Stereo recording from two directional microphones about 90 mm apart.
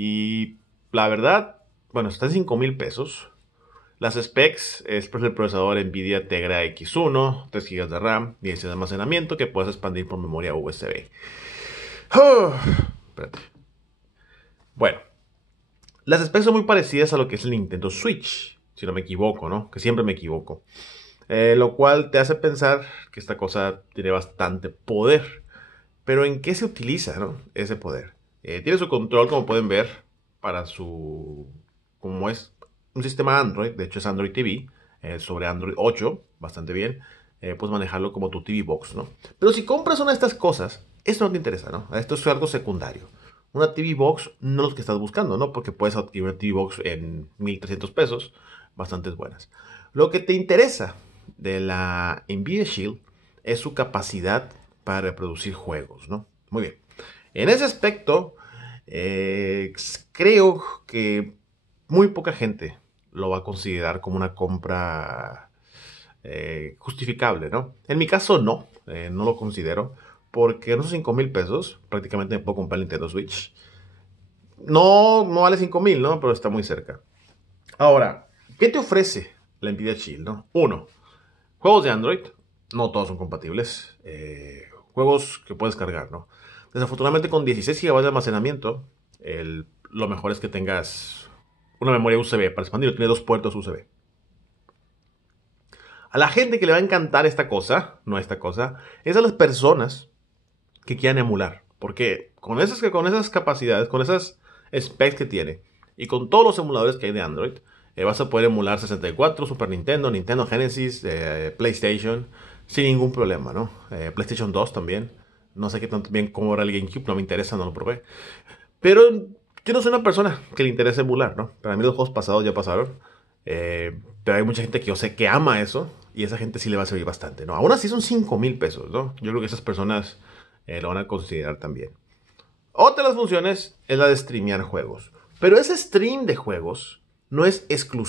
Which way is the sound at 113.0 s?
35° right (ahead or behind).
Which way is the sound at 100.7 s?
25° right (ahead or behind).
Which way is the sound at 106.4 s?
30° right (ahead or behind).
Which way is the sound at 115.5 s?
40° right (ahead or behind).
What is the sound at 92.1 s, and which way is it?
Speech, 20° right (ahead or behind).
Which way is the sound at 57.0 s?
15° right (ahead or behind).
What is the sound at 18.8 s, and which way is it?
Speech, 15° right (ahead or behind).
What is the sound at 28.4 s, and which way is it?
A man's voice, 15° right (ahead or behind).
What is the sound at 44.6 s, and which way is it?
Speech, 35° right (ahead or behind).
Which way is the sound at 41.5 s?
35° right (ahead or behind).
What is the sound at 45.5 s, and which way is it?
Speech, 30° right (ahead or behind).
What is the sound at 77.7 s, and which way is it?
Speech, 55° right (ahead or behind).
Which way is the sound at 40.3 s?
20° right (ahead or behind).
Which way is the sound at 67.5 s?
35° right (ahead or behind).